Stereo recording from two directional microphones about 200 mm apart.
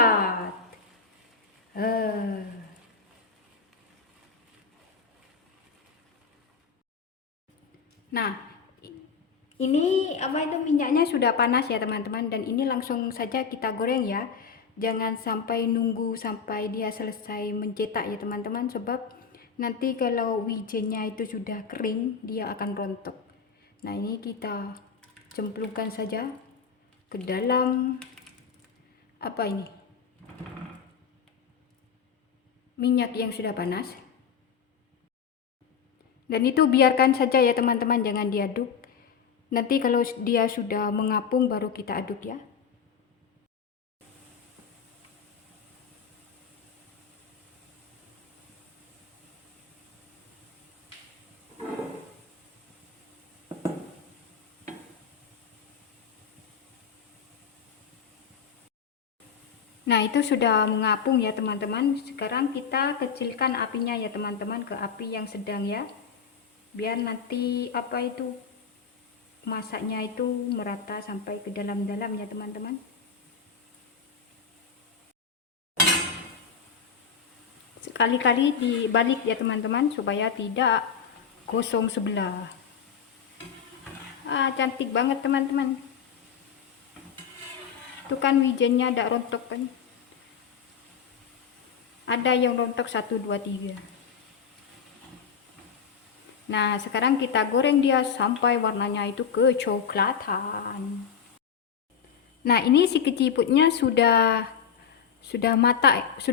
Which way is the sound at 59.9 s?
60° left (ahead or behind).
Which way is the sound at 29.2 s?
50° left (ahead or behind).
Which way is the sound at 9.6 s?
35° left (ahead or behind).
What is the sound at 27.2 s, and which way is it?
A woman's voice, 50° left (ahead or behind).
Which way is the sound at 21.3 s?
45° left (ahead or behind).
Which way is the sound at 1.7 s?
50° left (ahead or behind).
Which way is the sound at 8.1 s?
50° left (ahead or behind).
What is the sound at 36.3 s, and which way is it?
A woman's voice, 50° left (ahead or behind).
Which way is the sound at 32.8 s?
55° left (ahead or behind).